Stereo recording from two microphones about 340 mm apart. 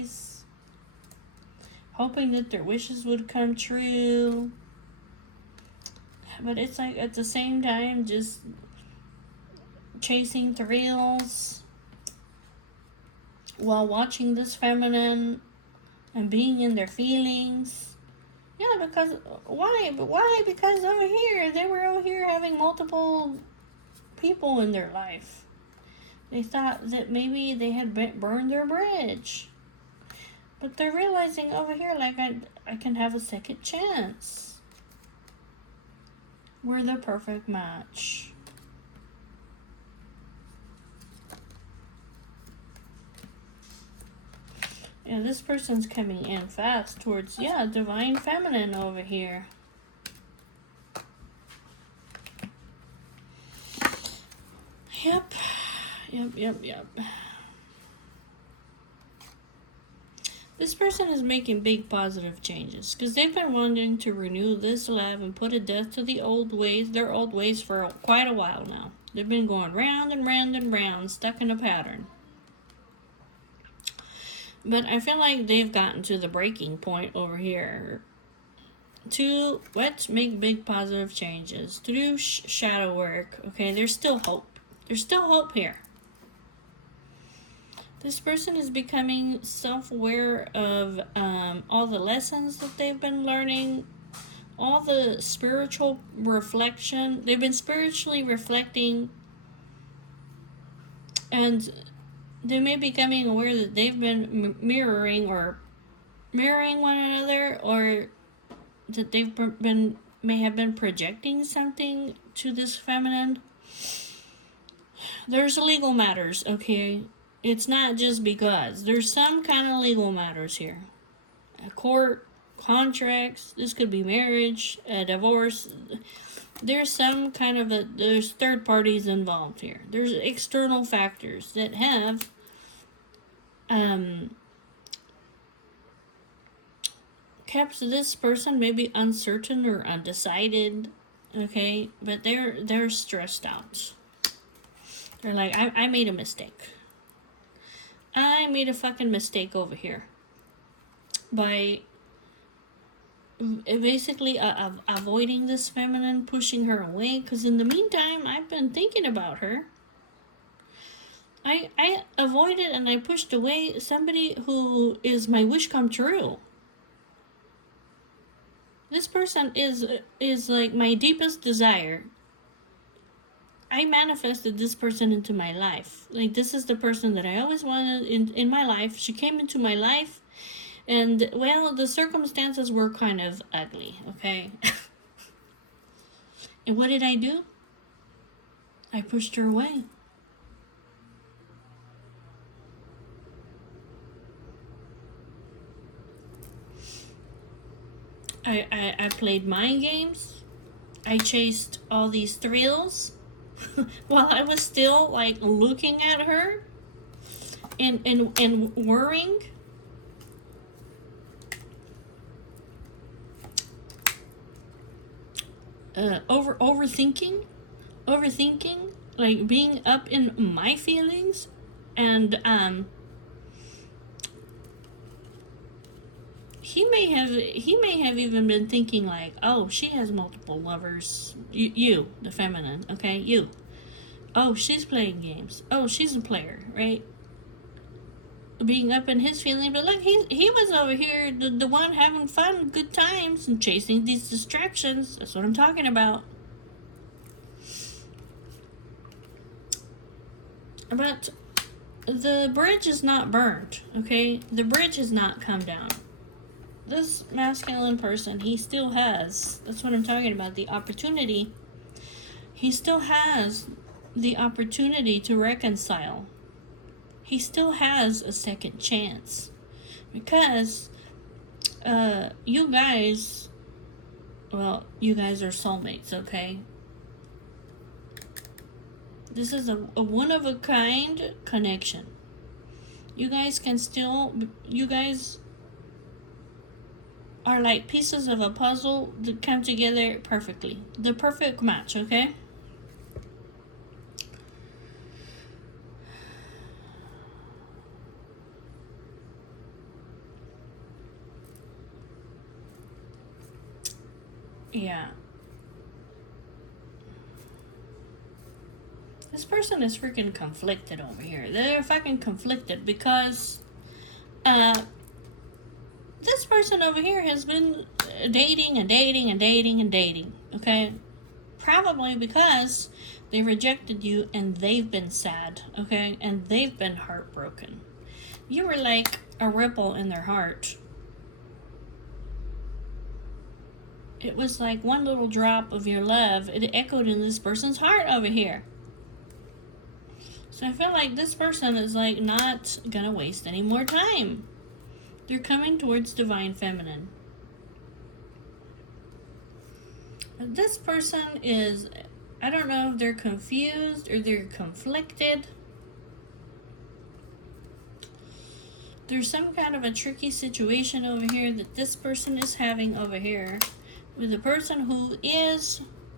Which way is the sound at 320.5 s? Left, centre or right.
Centre.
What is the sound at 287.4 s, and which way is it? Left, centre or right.
A woman's voice, centre.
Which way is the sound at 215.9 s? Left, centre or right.
Right.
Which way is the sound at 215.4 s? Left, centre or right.
Right.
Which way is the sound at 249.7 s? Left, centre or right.
Right.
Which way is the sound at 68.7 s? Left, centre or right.
Centre.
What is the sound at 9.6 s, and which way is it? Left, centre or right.
Speech, right.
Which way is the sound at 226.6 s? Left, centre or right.
Right.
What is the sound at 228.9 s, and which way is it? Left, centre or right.
A woman's voice, right.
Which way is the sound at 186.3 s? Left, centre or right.
Right.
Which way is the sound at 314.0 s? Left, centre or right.
Right.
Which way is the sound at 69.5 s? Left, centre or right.
Right.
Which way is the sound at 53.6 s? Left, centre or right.
Centre.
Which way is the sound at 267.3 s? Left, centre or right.
Centre.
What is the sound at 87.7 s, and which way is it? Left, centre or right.
Speech, right.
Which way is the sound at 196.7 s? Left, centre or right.
Right.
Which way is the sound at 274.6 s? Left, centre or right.
Right.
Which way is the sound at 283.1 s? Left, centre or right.
Centre.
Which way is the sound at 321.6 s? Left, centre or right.
Right.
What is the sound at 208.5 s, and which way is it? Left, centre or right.
A woman's voice, right.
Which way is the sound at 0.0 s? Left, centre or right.
Right.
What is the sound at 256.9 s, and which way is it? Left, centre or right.
A woman's voice, centre.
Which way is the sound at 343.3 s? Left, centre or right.
Centre.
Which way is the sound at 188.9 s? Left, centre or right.
Right.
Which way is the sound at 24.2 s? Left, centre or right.
Right.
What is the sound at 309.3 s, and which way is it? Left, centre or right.
A woman's voice, right.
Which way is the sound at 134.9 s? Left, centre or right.
Right.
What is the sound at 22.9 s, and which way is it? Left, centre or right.
Babbling, right.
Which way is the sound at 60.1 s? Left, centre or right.
Centre.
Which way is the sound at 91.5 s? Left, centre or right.
Right.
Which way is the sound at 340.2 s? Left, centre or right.
Right.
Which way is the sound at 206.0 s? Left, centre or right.
Right.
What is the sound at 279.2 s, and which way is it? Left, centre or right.
A woman's voice, right.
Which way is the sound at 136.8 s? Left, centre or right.
Right.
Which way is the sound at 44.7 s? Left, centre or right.
Centre.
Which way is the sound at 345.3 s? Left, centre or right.
Right.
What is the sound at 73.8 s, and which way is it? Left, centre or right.
Speech, right.